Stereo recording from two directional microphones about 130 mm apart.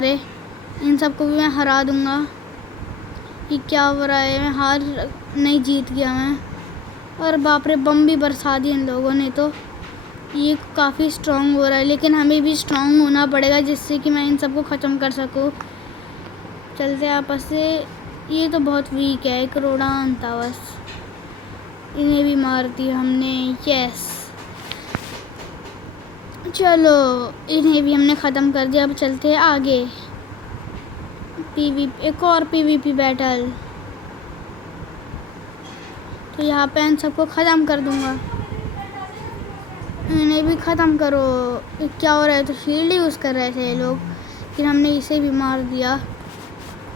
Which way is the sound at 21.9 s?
40° left (ahead or behind).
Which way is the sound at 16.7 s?
50° left (ahead or behind).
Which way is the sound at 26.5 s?
35° left (ahead or behind).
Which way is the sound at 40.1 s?
25° left (ahead or behind).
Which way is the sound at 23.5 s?
45° left (ahead or behind).